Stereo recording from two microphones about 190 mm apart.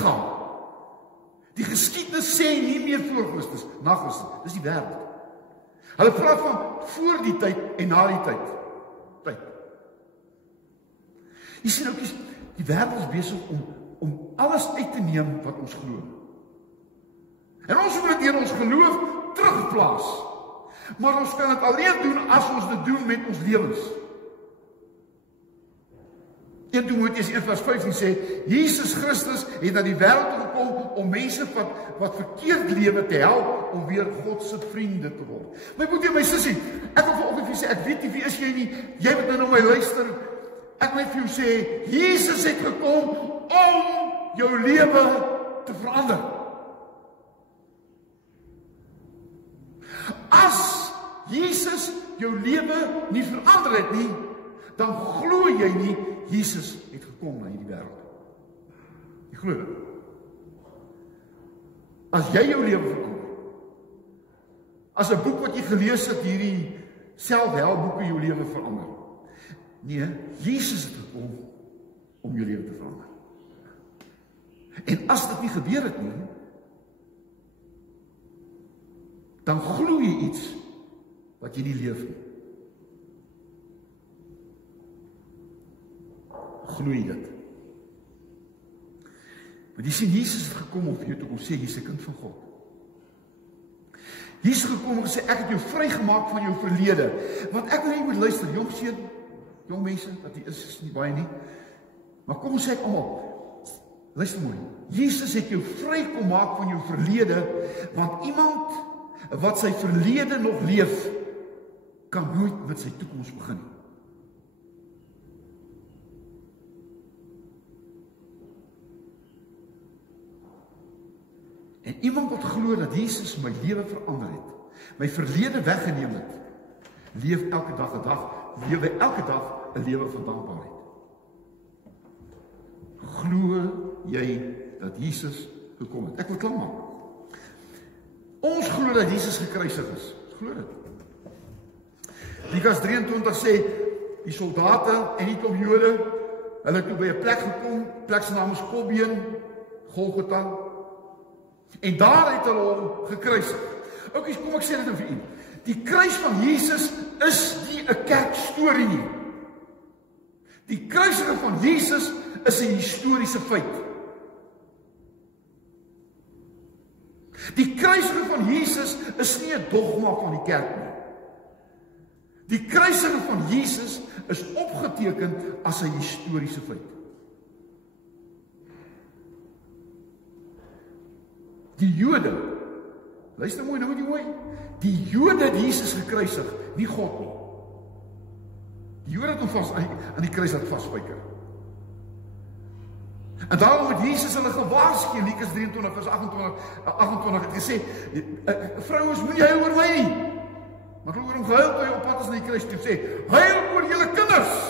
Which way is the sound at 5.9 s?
60° right (ahead or behind).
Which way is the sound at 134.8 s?
60° right (ahead or behind).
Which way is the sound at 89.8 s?
60° right (ahead or behind).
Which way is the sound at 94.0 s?
60° right (ahead or behind).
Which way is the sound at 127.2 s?
60° right (ahead or behind).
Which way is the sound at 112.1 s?
60° right (ahead or behind).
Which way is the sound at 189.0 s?
60° right (ahead or behind).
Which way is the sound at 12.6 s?
60° right (ahead or behind).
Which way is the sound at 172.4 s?
60° right (ahead or behind).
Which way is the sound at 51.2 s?
60° right (ahead or behind).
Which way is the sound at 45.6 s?
60° right (ahead or behind).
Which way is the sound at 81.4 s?
60° right (ahead or behind).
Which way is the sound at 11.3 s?
60° right (ahead or behind).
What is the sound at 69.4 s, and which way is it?
A man's voice, 60° right (ahead or behind).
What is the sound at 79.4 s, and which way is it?
Speech, 60° right (ahead or behind).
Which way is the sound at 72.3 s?
60° right (ahead or behind).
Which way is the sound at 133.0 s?
60° right (ahead or behind).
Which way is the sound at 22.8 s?
60° right (ahead or behind).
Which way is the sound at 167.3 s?
60° right (ahead or behind).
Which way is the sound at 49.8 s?
60° right (ahead or behind).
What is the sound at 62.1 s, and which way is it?
A man's voice, 60° right (ahead or behind).